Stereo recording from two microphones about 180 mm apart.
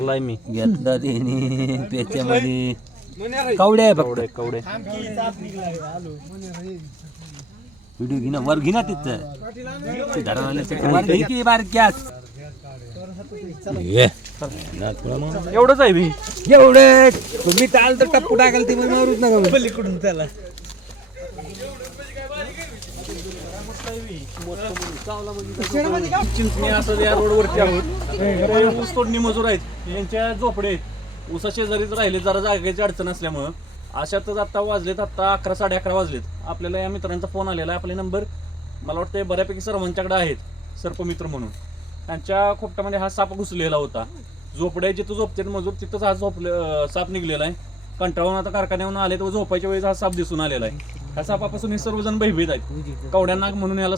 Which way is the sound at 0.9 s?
10° right (ahead or behind).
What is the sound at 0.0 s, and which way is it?
Speech, 35° left (ahead or behind).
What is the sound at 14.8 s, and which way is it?
Speech, 50° right (ahead or behind).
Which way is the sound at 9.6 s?
65° right (ahead or behind).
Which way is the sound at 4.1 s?
25° left (ahead or behind).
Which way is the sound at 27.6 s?
20° left (ahead or behind).